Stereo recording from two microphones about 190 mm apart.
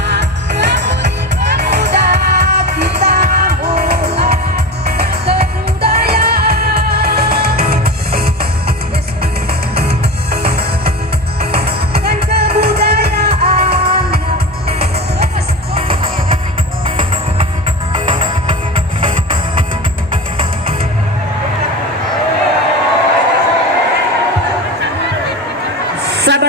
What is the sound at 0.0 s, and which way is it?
Music, 65° right (ahead or behind).